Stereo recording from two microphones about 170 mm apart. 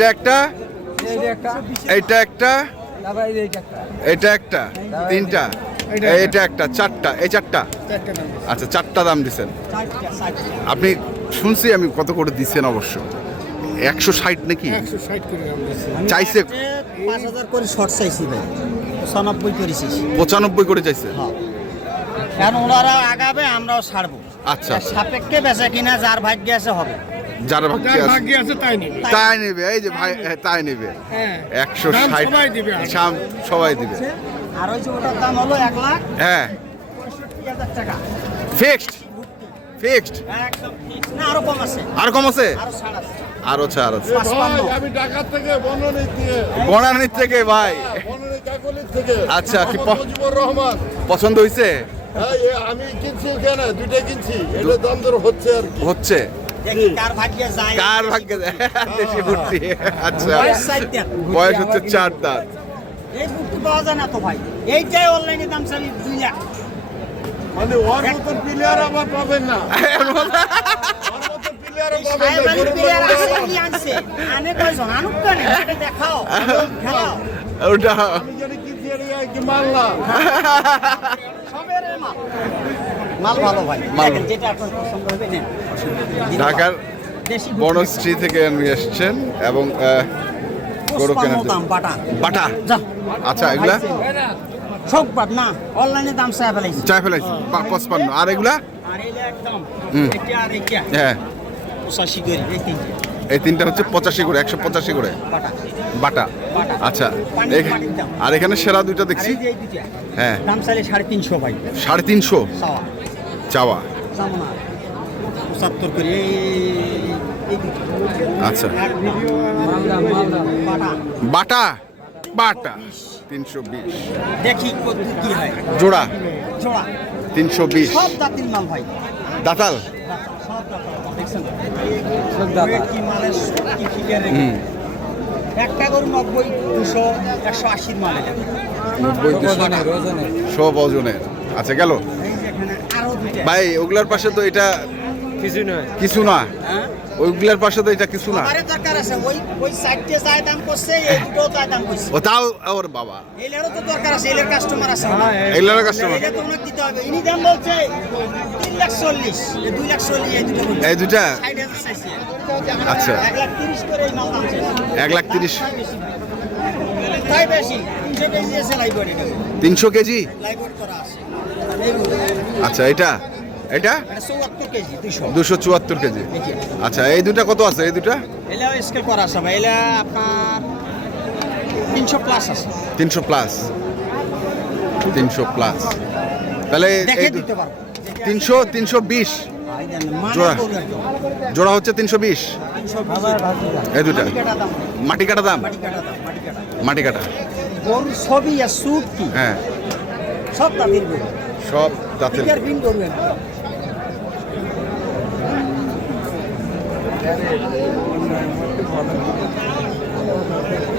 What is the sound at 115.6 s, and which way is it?
Speech, 90° left.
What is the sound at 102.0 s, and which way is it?
Speech, 80° left.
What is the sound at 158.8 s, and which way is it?
Speech, 50° left (ahead or behind).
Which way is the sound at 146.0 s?
5° left (ahead or behind).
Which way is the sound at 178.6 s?
90° left.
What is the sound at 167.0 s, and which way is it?
Speech, 85° left.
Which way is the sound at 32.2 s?
90° left.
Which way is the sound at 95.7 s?
50° left (ahead or behind).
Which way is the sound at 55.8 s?
Centre (ahead or behind).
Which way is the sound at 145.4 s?
30° left (ahead or behind).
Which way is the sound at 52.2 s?
35° left (ahead or behind).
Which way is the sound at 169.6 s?
5° left (ahead or behind).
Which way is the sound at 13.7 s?
Centre (ahead or behind).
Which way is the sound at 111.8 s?
Centre (ahead or behind).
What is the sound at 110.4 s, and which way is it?
Speech, 85° left.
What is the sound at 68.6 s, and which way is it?
Speech, 10° left (ahead or behind).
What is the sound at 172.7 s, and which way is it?
Speech, centre (ahead or behind).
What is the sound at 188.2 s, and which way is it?
Speech, 5° left (ahead or behind).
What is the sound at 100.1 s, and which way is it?
Speech, 90° left.